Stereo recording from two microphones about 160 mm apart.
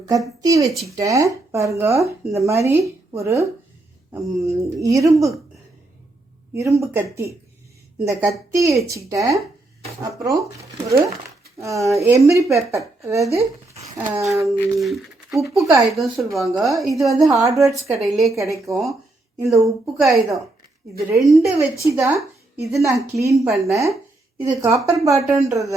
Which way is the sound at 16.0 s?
Centre (ahead or behind).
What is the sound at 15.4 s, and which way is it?
A woman's voice, 20° right (ahead or behind).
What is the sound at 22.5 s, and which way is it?
A woman's voice, 20° right (ahead or behind).